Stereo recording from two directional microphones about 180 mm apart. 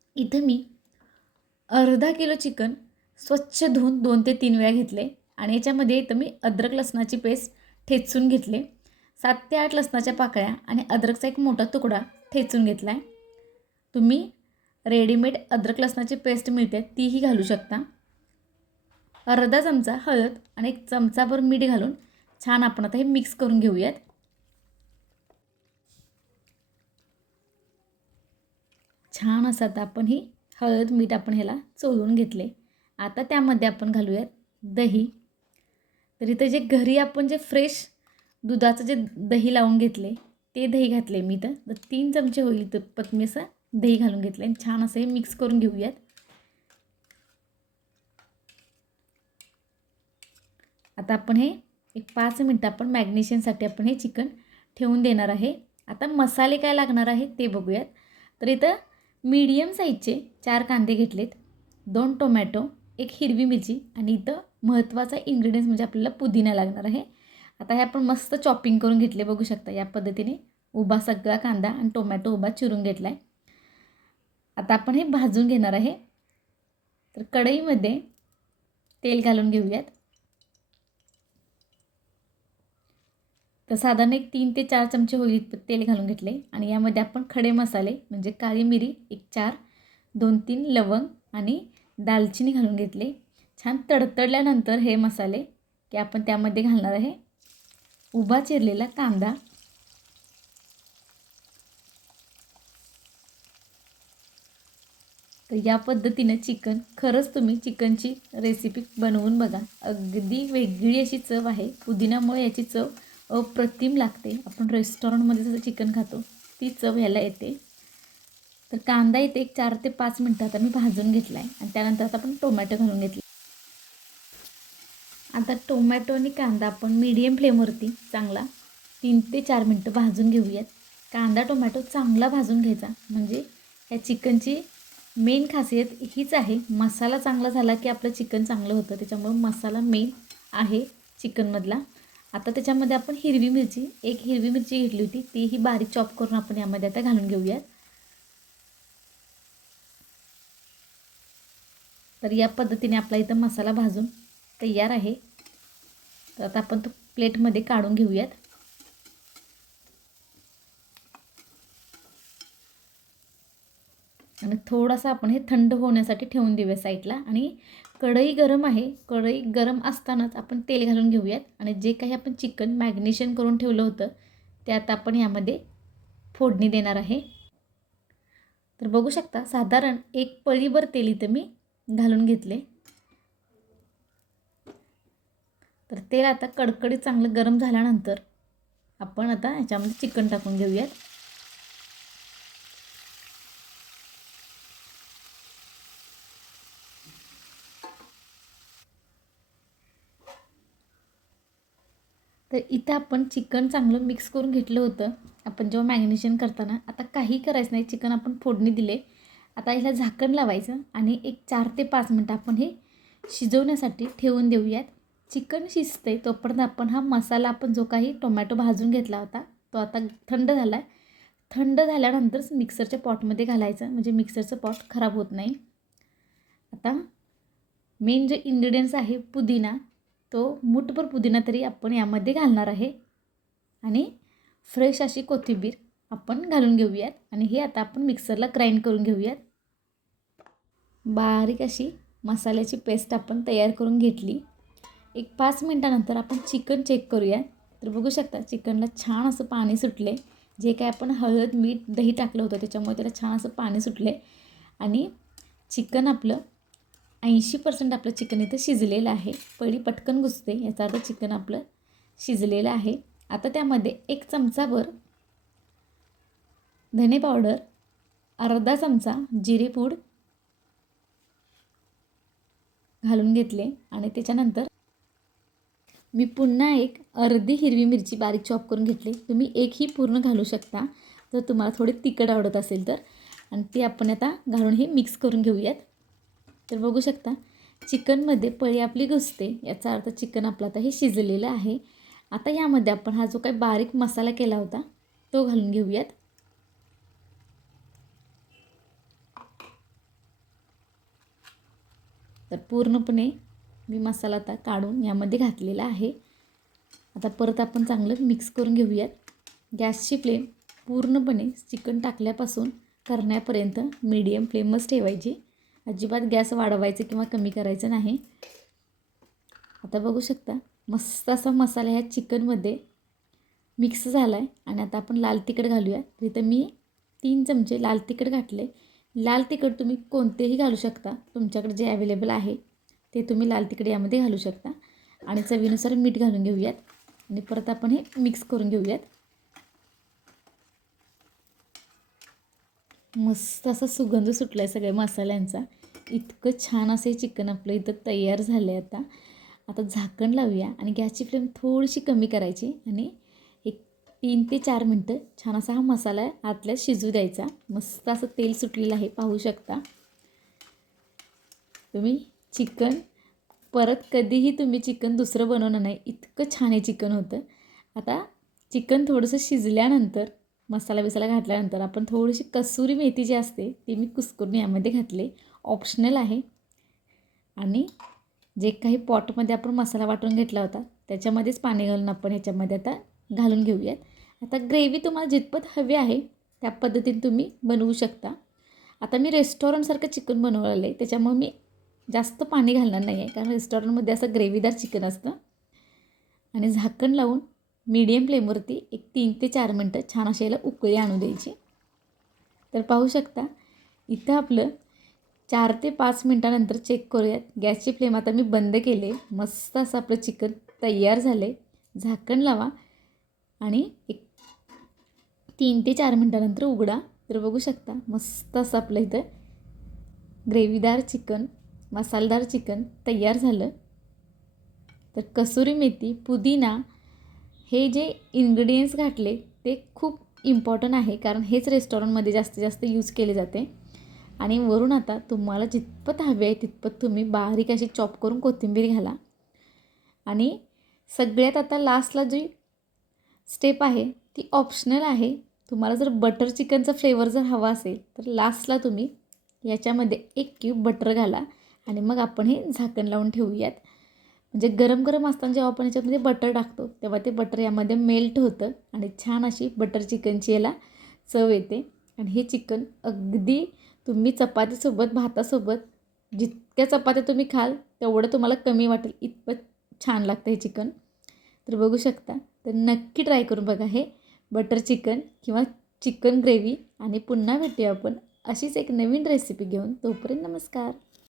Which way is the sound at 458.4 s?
25° right (ahead or behind).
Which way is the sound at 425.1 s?
25° right (ahead or behind).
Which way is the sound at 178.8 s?
35° right (ahead or behind).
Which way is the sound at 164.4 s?
40° right (ahead or behind).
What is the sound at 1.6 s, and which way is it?
A woman's voice, 35° right (ahead or behind).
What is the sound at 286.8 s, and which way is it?
Speech, 30° right (ahead or behind).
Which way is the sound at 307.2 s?
30° right (ahead or behind).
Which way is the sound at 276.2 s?
30° right (ahead or behind).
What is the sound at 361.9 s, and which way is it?
A woman's voice, 30° right (ahead or behind).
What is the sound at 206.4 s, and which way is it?
A woman's voice, 30° right (ahead or behind).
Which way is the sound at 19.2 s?
35° right (ahead or behind).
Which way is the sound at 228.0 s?
30° right (ahead or behind).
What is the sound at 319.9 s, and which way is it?
Speech, 30° right (ahead or behind).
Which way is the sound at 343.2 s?
35° right (ahead or behind).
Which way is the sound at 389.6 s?
30° right (ahead or behind).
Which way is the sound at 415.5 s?
30° right (ahead or behind).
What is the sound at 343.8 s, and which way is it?
A woman's voice, 35° right (ahead or behind).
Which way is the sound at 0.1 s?
35° right (ahead or behind).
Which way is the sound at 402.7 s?
25° right (ahead or behind).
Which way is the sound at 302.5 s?
35° right (ahead or behind).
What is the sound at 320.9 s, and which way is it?
Speech, 30° right (ahead or behind).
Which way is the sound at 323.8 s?
30° right (ahead or behind).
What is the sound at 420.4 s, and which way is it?
A woman's voice, 30° right (ahead or behind).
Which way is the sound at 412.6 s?
25° right (ahead or behind).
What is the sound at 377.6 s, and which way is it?
A woman's voice, 25° right (ahead or behind).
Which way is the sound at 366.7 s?
30° right (ahead or behind).